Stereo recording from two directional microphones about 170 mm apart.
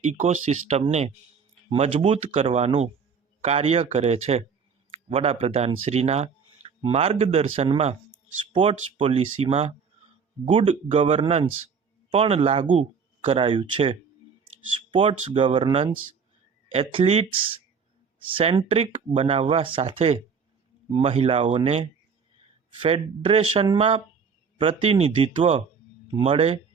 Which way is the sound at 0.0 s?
45° right (ahead or behind).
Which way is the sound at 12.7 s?
30° right (ahead or behind).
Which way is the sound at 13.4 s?
30° right (ahead or behind).